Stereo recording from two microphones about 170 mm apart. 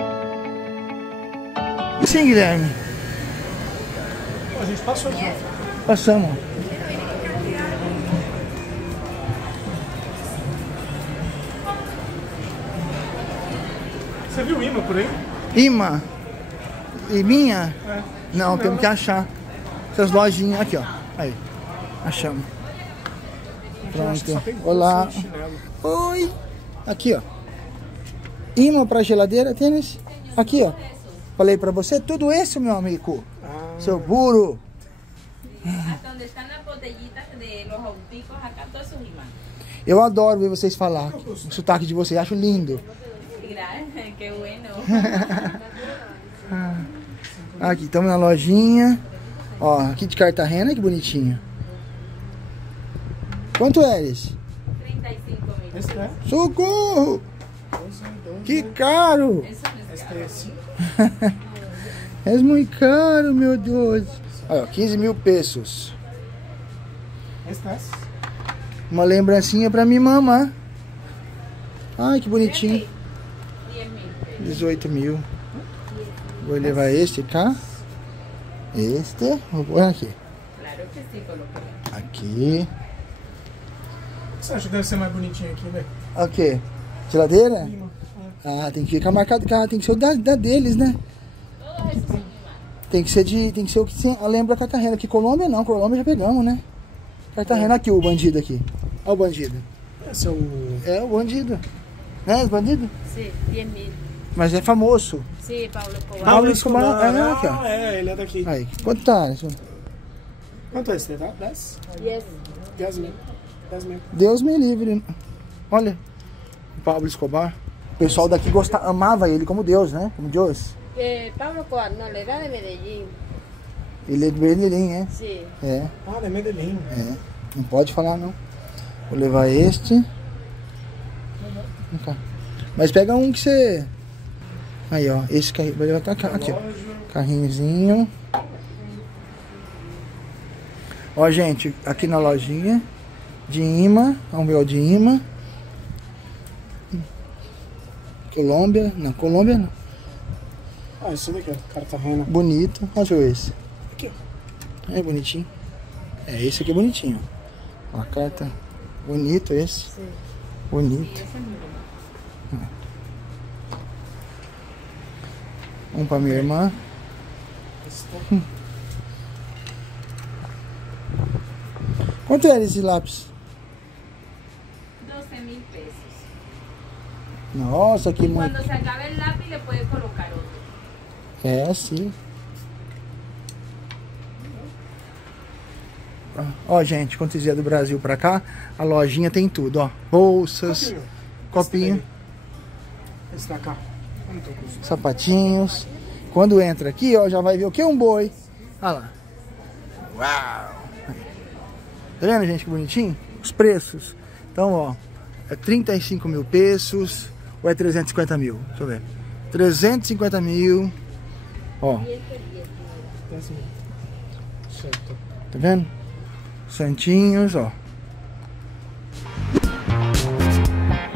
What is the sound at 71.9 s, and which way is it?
Speech, 30° right (ahead or behind).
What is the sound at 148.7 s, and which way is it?
Speech, 35° right (ahead or behind).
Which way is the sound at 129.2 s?
30° right (ahead or behind).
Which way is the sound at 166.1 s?
20° right (ahead or behind).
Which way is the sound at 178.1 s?
35° right (ahead or behind).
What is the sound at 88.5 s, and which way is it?
Speech, 35° right (ahead or behind).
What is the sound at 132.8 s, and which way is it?
Speech, 30° right (ahead or behind).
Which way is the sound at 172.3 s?
30° right (ahead or behind).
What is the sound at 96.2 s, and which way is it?
Speech, 50° right (ahead or behind).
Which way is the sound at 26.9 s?
45° right (ahead or behind).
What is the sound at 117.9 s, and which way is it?
Speech, 35° right (ahead or behind).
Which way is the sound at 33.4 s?
5° right (ahead or behind).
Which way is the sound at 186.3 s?
20° right (ahead or behind).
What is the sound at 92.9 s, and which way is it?
Speech, 35° right (ahead or behind).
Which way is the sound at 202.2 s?
10° right (ahead or behind).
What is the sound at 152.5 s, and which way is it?
Speech, 55° right (ahead or behind).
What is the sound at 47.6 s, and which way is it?
Speech, centre (ahead or behind).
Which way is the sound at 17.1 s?
15° right (ahead or behind).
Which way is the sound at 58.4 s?
15° right (ahead or behind).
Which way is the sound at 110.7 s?
55° right (ahead or behind).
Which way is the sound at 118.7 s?
15° right (ahead or behind).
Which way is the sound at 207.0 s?
10° right (ahead or behind).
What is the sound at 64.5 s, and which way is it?
Speech, 5° right (ahead or behind).